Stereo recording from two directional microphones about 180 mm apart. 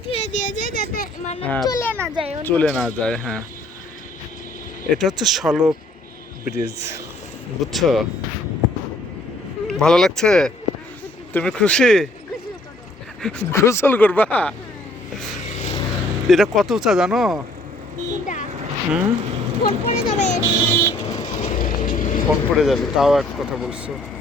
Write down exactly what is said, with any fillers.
ছুঁয়ে দিয়েছে যাতে মানে চলে না যায় চলে না যায় হ্যাঁ এটা হচ্ছে সলক ব্রিজ বুঝছো ভালো লাগছে তুমি খুশি গোসল করবা এটা কত উঁচা জানো হুম ফোন পড়ে যাবে ফোন পড়ে যাবে তাও এক কথা বলছো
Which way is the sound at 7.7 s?
Centre (ahead or behind).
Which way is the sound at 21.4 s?
45° left (ahead or behind).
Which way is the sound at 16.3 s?
Centre (ahead or behind).